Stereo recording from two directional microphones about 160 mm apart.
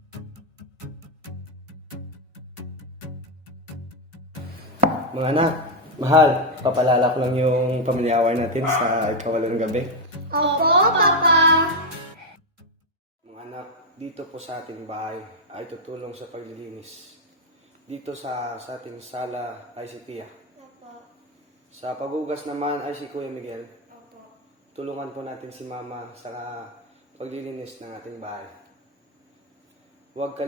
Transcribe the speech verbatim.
Mga anak, mahal, papalala ko lang yung pamilya-away natin sa ikawalong gabi. Opo, Papa! Mga anak, dito po sa ating bahay ay tutulong sa paglilinis. Dito sa, sa ating sala ay si Pia. Opo. Sa paghugas naman ay si Kuya Miguel. Opo. Tulungan po natin si Mama sa paglilinis ng ating bahay. Huwag ka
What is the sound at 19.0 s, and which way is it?
Speech, 40° right (ahead or behind).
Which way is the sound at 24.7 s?
40° right (ahead or behind).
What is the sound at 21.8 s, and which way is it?
Speech, 40° right (ahead or behind).